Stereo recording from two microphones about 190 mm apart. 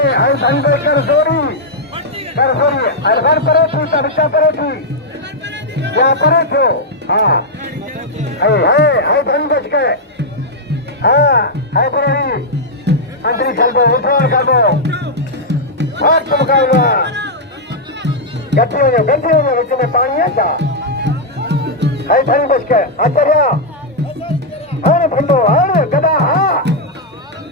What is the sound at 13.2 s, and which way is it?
Speech, 55° left (ahead or behind).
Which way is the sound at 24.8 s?
45° left (ahead or behind).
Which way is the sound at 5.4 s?
65° right (ahead or behind).